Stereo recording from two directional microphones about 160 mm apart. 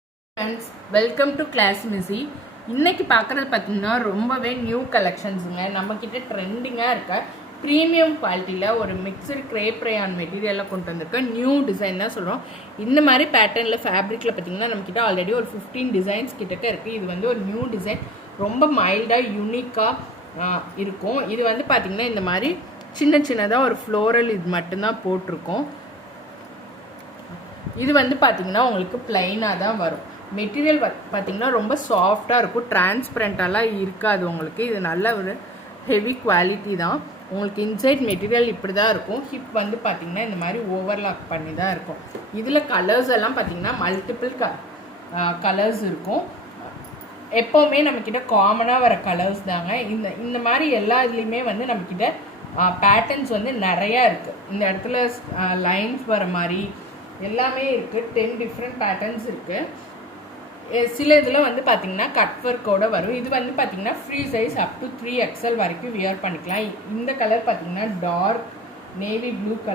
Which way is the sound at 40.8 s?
30° left (ahead or behind).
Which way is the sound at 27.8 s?
20° left (ahead or behind).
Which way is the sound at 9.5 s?
25° left (ahead or behind).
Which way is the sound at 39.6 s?
45° left (ahead or behind).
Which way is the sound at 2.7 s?
15° left (ahead or behind).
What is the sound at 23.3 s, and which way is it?
Speech, 25° left (ahead or behind).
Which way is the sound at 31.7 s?
45° left (ahead or behind).